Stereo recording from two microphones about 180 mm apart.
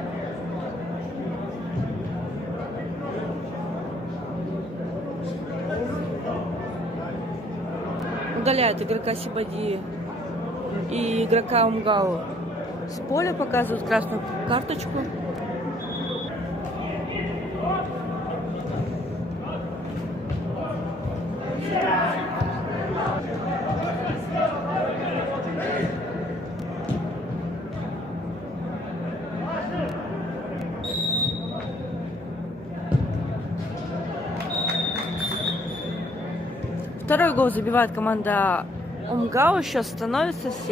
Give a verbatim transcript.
Удаляют игрока Сибади и игрока Умгау с поля, показывают красную карточку. Второй гол забивает команда Умгау, счет становится семь.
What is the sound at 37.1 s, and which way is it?
Speech, 10° left (ahead or behind).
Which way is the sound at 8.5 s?
35° right (ahead or behind).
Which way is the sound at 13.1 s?
15° left (ahead or behind).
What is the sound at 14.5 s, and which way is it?
A woman's voice, 30° right (ahead or behind).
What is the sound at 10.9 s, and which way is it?
Speech, 40° right (ahead or behind).